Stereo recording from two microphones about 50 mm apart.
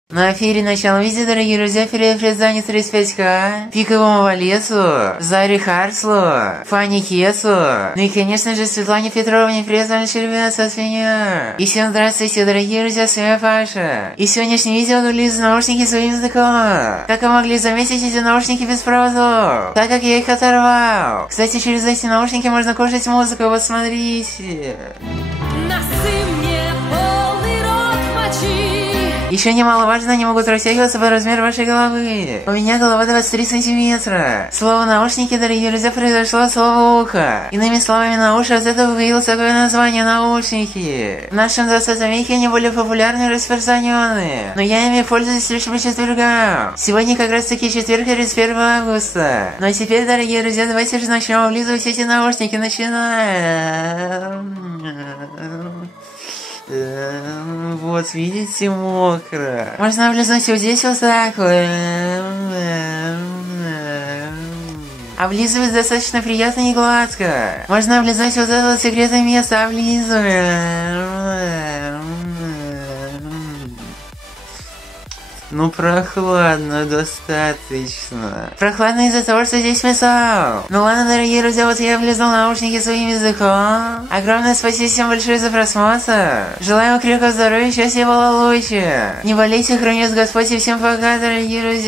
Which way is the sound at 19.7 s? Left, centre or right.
Centre.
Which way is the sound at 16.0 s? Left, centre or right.
Right.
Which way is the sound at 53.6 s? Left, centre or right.
Centre.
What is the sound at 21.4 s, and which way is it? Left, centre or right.
Speech, right.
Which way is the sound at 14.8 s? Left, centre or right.
Centre.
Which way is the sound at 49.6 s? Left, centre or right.
Centre.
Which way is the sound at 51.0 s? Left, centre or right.
Centre.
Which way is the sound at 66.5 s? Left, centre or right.
Centre.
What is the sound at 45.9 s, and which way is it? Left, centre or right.
Speech, centre.